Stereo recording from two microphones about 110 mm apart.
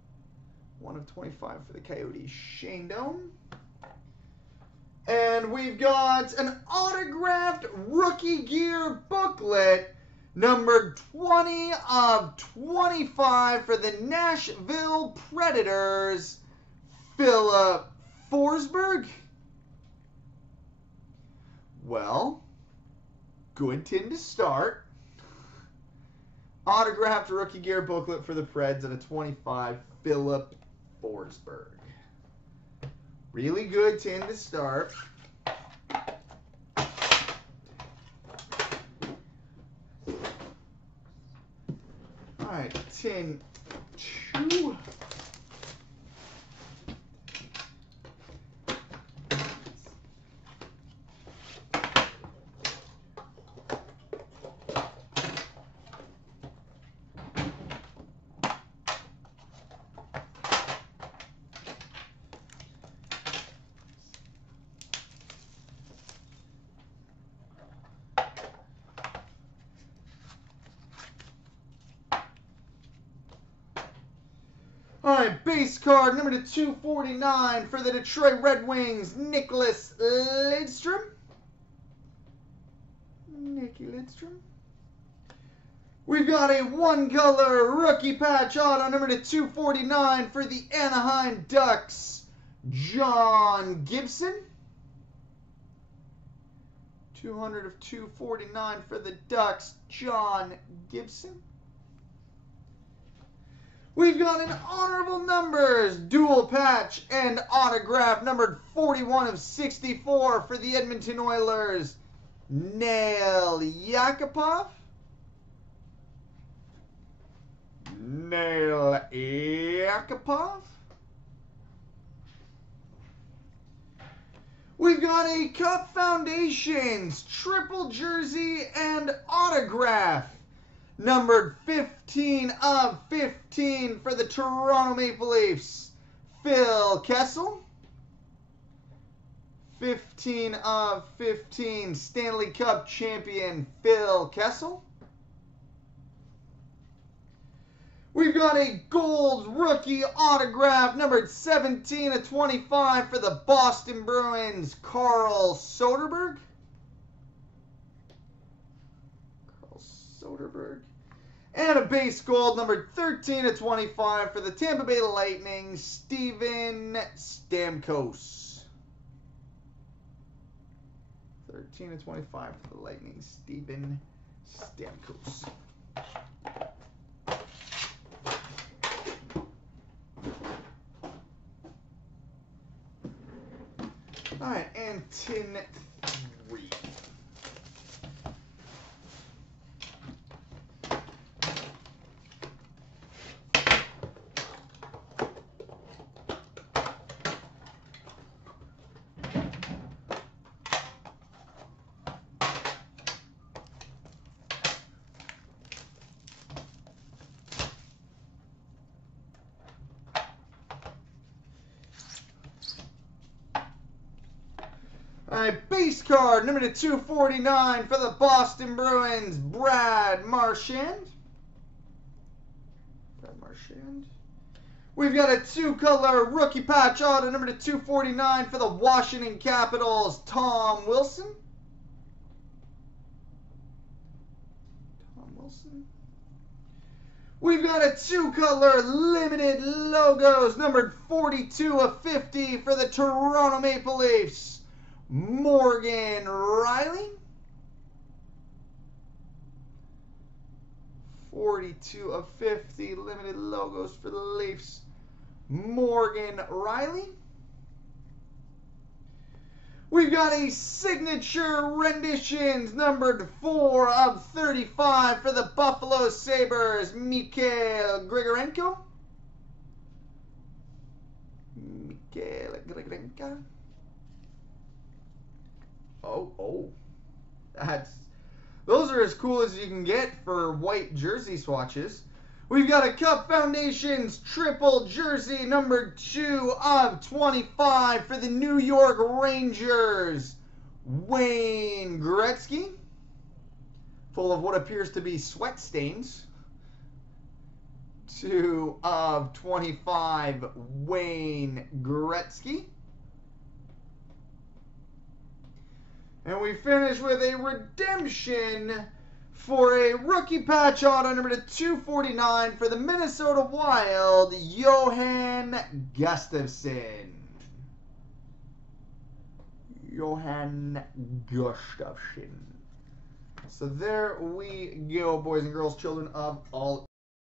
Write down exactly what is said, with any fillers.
one of twenty-five for the Coyotes, Shane Doan. And we've got an autographed rookie gear booklet, number twenty of twenty-five for the Nashville Predators, Philip Forsberg. Well, good tin to start. Autographed rookie gear booklet for the Preds at a twenty-five, Philip Forsberg. Really good tin to start. Alright, tin two. Alright, base card number to two forty-nine for the Detroit Red Wings, Nicholas Lidstrom. Nicky Lidstrom. We've got a one-color rookie patch auto number to two forty-nine for the Anaheim Ducks, John Gibson. two hundred of two forty-nine for the Ducks, John Gibson. We've got an honorable numbers, dual patch and autograph numbered forty-one of sixty-four for the Edmonton Oilers, Nail Yakupov. Nail Yakupov. We've got a Cup Foundations triple jersey and autograph, numbered fifteen of fifteen for the Toronto Maple Leafs, Phil Kessel. fifteen of fifteen, Stanley Cup champion, Phil Kessel. We've got a gold rookie autograph, numbered seventeen of twenty-five for the Boston Bruins, Carl Soderberg. Carl Soderberg. And a base gold, numbered thirteen of twenty-five for the Tampa Bay Lightning, Steven Stamkos. thirteen to twenty-five for the Lightning, Steven Stamkos. All right, and tin three. All right, base card, number to two forty-nine for the Boston Bruins, Brad Marchand. Brad Marchand. We've got a two-color rookie patch auto, number to two forty-nine for the Washington Capitals, Tom Wilson. Tom Wilson. We've got a two-color limited logos, numbered forty-two of fifty for the Toronto Maple Leafs, Morgan Rielly. forty-two of fifty limited logos for the Leafs, Morgan Rielly. We've got a signature renditions numbered four of thirty-five for the Buffalo Sabres, Mikhail Grigorenko. Mikhail Grigorenko. Oh, oh, that's, those are as cool as you can get for white jersey swatches. We've got a Cup Foundations triple jersey, number two of twenty-five for the New York Rangers, Wayne Gretzky. Full of what appears to be sweat stains. two of twenty-five, Wayne Gretzky. And we finish with a redemption for a rookie patch auto, number to two forty-nine for the Minnesota Wild, Johan Gustafsson. Johan Gustafsson. So there we go, boys and girls, children of all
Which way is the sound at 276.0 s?
15° left (ahead or behind).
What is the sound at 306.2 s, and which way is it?
A man's voice, 20° left (ahead or behind).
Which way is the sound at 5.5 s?
15° left (ahead or behind).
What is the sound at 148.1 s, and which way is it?
A woman's voice, 15° left (ahead or behind).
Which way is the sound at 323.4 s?
25° left (ahead or behind).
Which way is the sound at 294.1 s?
20° left (ahead or behind).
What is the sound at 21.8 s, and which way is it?
Speech, 20° left (ahead or behind).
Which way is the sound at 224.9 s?
15° left (ahead or behind).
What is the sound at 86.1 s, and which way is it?
A man's voice, 20° left (ahead or behind).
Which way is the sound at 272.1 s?
20° left (ahead or behind).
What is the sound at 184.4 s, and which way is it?
Speech, 20° left (ahead or behind).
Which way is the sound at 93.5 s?
25° left (ahead or behind).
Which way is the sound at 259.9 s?
20° left (ahead or behind).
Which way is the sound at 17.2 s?
20° left (ahead or behind).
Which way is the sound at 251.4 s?
20° left (ahead or behind).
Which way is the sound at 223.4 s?
20° left (ahead or behind).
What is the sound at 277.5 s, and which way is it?
Speech, 15° left (ahead or behind).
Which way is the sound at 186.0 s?
5° left (ahead or behind).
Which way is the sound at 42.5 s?
20° left (ahead or behind).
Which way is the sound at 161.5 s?
15° left (ahead or behind).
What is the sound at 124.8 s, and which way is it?
Speech, 15° left (ahead or behind).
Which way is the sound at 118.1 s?
25° left (ahead or behind).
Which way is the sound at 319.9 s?
20° left (ahead or behind).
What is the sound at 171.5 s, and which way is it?
Speech, 20° left (ahead or behind).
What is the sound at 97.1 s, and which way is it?
Speech, 25° left (ahead or behind).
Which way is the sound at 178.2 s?
15° left (ahead or behind).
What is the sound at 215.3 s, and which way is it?
Speech, 15° left (ahead or behind).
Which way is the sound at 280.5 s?
20° left (ahead or behind).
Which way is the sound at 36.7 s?
5° right (ahead or behind).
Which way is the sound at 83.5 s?
20° left (ahead or behind).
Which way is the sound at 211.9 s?
5° left (ahead or behind).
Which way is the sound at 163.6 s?
20° left (ahead or behind).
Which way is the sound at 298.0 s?
25° left (ahead or behind).